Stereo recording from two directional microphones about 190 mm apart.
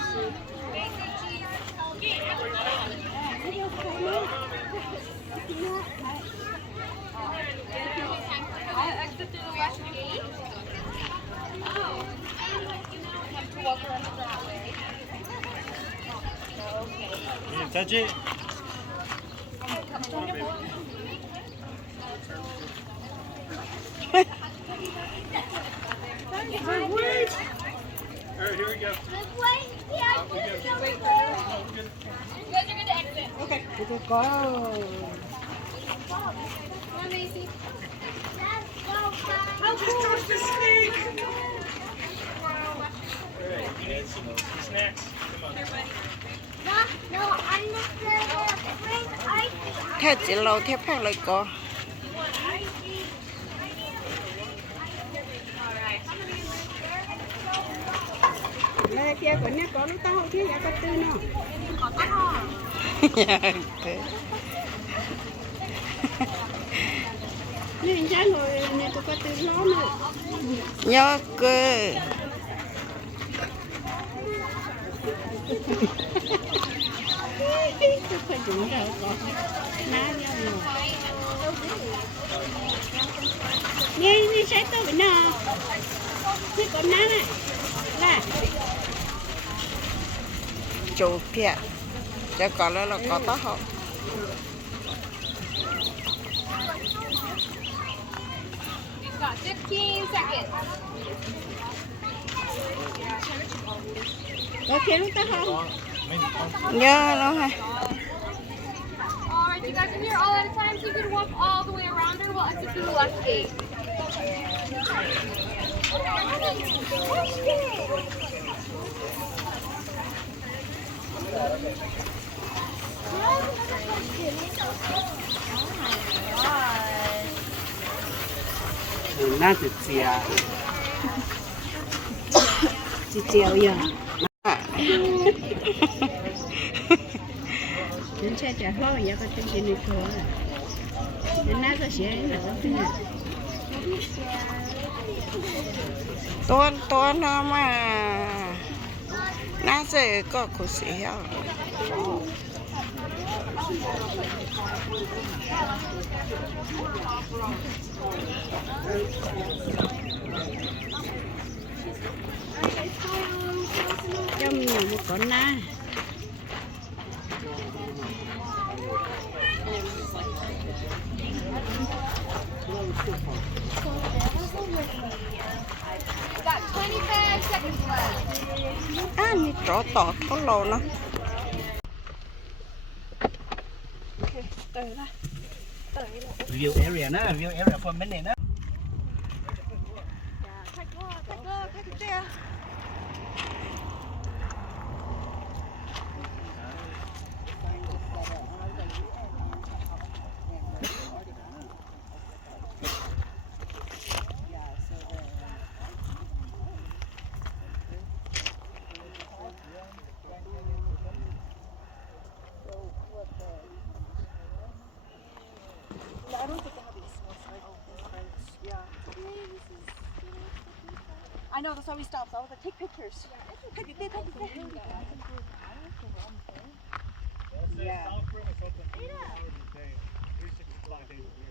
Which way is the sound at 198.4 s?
40° left (ahead or behind).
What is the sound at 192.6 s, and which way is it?
Vehicle, 50° right (ahead or behind).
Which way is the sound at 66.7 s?
5° right (ahead or behind).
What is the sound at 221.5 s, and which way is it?
Speech, 25° left (ahead or behind).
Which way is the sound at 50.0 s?
5° right (ahead or behind).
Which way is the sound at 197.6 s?
50° left (ahead or behind).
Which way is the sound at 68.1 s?
45° left (ahead or behind).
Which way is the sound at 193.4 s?
45° right (ahead or behind).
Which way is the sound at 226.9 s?
5° left (ahead or behind).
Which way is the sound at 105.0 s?
45° left (ahead or behind).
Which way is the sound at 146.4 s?
15° right (ahead or behind).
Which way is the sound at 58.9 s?
60° left (ahead or behind).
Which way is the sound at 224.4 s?
35° left (ahead or behind).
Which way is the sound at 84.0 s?
40° left (ahead or behind).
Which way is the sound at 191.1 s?
5° left (ahead or behind).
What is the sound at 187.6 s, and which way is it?
Speech, 35° right (ahead or behind).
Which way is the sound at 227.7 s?
40° left (ahead or behind).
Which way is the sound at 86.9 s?
40° left (ahead or behind).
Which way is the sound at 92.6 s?
5° right (ahead or behind).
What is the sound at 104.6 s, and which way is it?
Speech, 30° left (ahead or behind).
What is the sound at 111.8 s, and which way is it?
Speech, 30° left (ahead or behind).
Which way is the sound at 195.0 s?
35° left (ahead or behind).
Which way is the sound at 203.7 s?
35° right (ahead or behind).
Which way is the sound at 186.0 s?
45° right (ahead or behind).